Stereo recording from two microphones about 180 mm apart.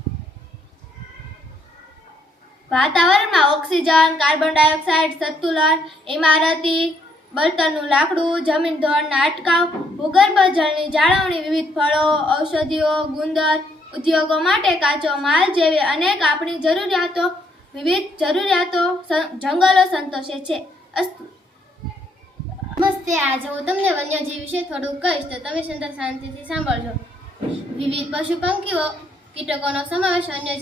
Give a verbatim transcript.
વાતાવરણમાં oxygen, carbon dioxide, સંતુલન, ઇમારતી બળતણનું લાકડું, જમીન ધોવાણના અટકાવ, ભૂગર્ભ જળની જાળવણી, વિવિધ ફળો, ઔષધિઓ, ગુંદર, ઉદ્યોગો માટે કાચો માલ જેવી અનેક આપણી જરૂરિયાતો વિવિધ જરૂરિયાતો જંગલો સંતોષે છે. અસ્તુ. નમસ્તે. આજે હું તમને વન્યજીવ વિશે થોડુંક કહીશ, તો તમે સુંદર શાંતિથી સાંભળજો. વિવિધ પશુ પંખીઓ કીટકોનો સમાવેશ વન્યજીવ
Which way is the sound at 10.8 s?
5° right (ahead or behind).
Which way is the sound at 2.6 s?
Centre (ahead or behind).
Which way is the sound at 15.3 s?
5° right (ahead or behind).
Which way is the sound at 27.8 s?
35° right (ahead or behind).